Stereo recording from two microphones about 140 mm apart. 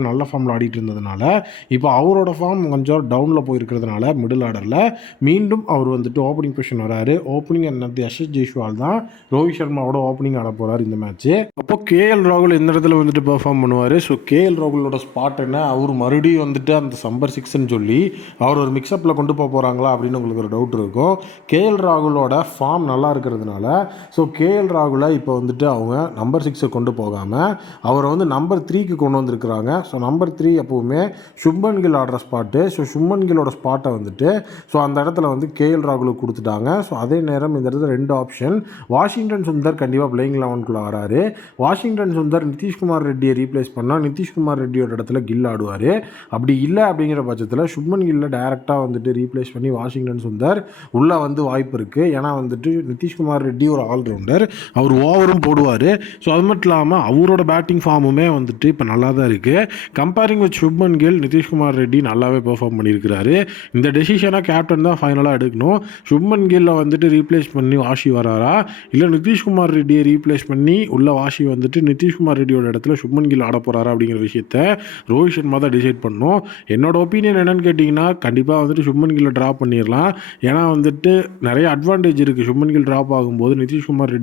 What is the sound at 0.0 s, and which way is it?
Speech, 35° left (ahead or behind).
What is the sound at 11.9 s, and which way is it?
A man's voice, 90° left.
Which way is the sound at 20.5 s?
35° left (ahead or behind).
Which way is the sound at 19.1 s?
35° left (ahead or behind).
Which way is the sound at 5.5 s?
30° left (ahead or behind).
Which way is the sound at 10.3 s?
30° left (ahead or behind).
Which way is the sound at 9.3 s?
5° left (ahead or behind).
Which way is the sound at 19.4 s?
55° left (ahead or behind).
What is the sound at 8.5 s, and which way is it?
Speech, 20° left (ahead or behind).